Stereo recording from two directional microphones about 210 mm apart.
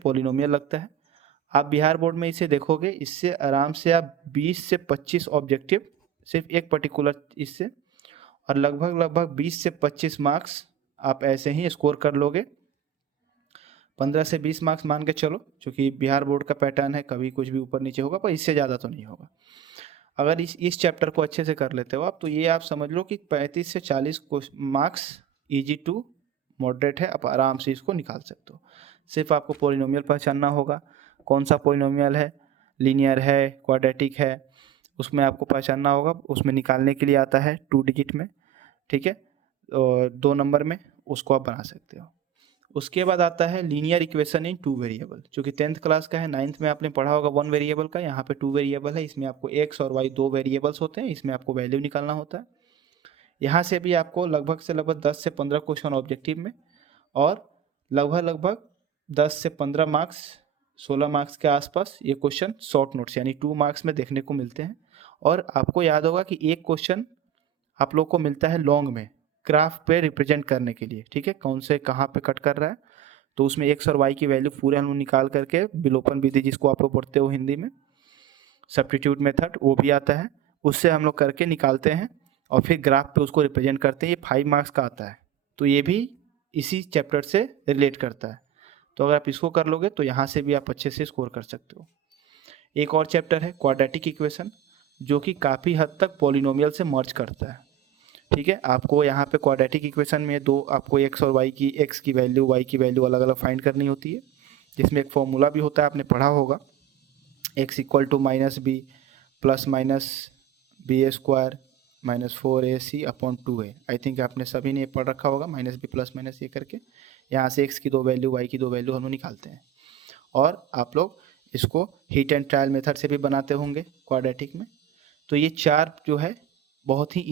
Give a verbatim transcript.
Polynomial लगता है। आप बिहार बोर्ड में इसे देखोगे, इससे आराम से आप बीस से पच्चीस ऑब्जेक्टिव सिर्फ एक पर्टिकुलर इससे, और लगभग लगभग बीस से पच्चीस मार्क्स आप ऐसे ही स्कोर कर लोगे। पंद्रह से बीस मार्क्स मान के चलो, क्योंकि बिहार बोर्ड का पैटर्न है, कभी कुछ भी ऊपर नीचे होगा, पर इससे ज़्यादा तो नहीं होगा। अगर इस इस चैप्टर को अच्छे से कर लेते हो आप, तो ये आप समझ लो कि पैंतीस से चालीस मार्क्स ईजी टू मॉडरेट है, आप आराम से इसको निकाल सकते हो। सिर्फ आपको पॉलिनोमियल पहचानना होगा, कौन सा पॉलिनोमियल है, लीनियर है, क्वाड्रेटिक है, उसमें आपको पहचानना होगा। उसमें निकालने के लिए आता है टू डिजिट में, ठीक है, और दो नंबर में उसको आप बना सकते हो। उसके बाद आता है linear equation in two variable, जो कि टेंथ क्लास का है। नाइन्थ में आपने पढ़ा होगा वन वेरिएबल का, यहाँ पे टू वेरिएबल है। इसमें आपको एक्स और वाई दो वेरिएबल्स होते हैं, इसमें आपको वैल्यू निकालना होता है। यहाँ से भी आपको लगभग से लगभग दस से पंद्रह क्वेश्चन ऑब्जेक्टिव में, और लगभग लगभग दस से पंद्रह मार्क्स, सोलह मार्क्स के आसपास ये क्वेश्चन शॉर्ट नोट्स यानी टू मार्क्स में देखने को मिलते हैं। और आपको याद होगा कि एक क्वेश्चन आप लोग को मिलता है लॉन्ग में, ग्राफ पे रिप्रेजेंट करने के लिए, ठीक है, कौन से कहाँ पे कट कर रहा है। तो उसमें एक्स और वाई की वैल्यू पूरे हम निकाल करके विलोपन विधि, जिसको आप लोग पढ़ते हो हिंदी में सब्स्टिट्यूट मेथड, वो भी आता है, उससे हम लोग करके निकालते हैं और फिर ग्राफ पे उसको रिप्रेजेंट करते हैं। ये फाइव मार्क्स का आता है, तो ये भी इसी चैप्टर से रिलेट करता है। तो अगर आप इसको कर लोगे तो यहाँ से भी आप अच्छे से स्कोर कर सकते हो। एक और चैप्टर है क्वाड्रेटिक इक्वेशन, जो कि काफ़ी हद तक पॉलिनोमियल से मर्ज करता है, ठीक है। आपको यहाँ पे क्वाड्रेटिक इक्वेशन में दो आपको एक्स और वाई की, एक्स की वैल्यू, वाई की वैल्यू अलग अलग फाइंड करनी होती है, जिसमें एक फॉर्मूला भी होता है, आपने पढ़ा होगा, x equal to minus B plus minus B A square minus four A C upon two A. I think आपने सभी ने पढ़ रखा होगा, माइनस बी प्लस माइनस ए करके यहाँ से एक्स की दो वैल्यू, वाई की दो वैल्यू हम लोग निकालते हैं। और आप लोग इसको हीट एंड ट्रायल मेथड से भी बनाते होंगे क्वाड्रेटिक में। तो ये चार जो है बहुत ही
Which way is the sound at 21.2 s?
30° right (ahead or behind).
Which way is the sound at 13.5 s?
30° right (ahead or behind).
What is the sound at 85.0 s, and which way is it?
Speech, 40° right (ahead or behind).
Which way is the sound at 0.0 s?
30° right (ahead or behind).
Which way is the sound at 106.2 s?
45° right (ahead or behind).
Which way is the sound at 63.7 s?
30° right (ahead or behind).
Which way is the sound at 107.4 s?
30° right (ahead or behind).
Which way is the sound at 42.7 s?
25° right (ahead or behind).